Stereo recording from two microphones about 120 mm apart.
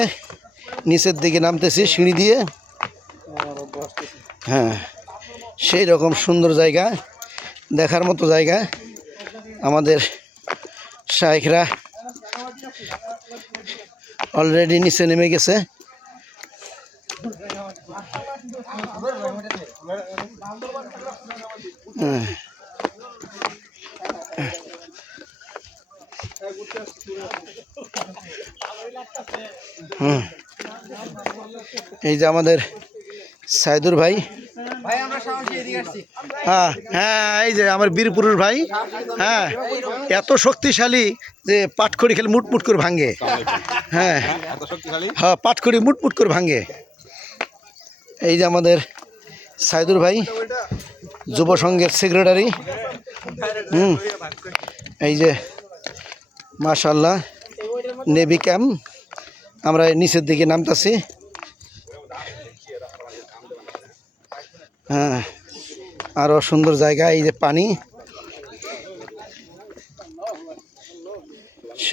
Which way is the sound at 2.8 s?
15° left (ahead or behind).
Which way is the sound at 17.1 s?
5° left (ahead or behind).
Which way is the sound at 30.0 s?
15° right (ahead or behind).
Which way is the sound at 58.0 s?
10° right (ahead or behind).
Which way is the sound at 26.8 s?
5° left (ahead or behind).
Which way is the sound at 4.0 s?
10° right (ahead or behind).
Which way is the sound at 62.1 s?
15° right (ahead or behind).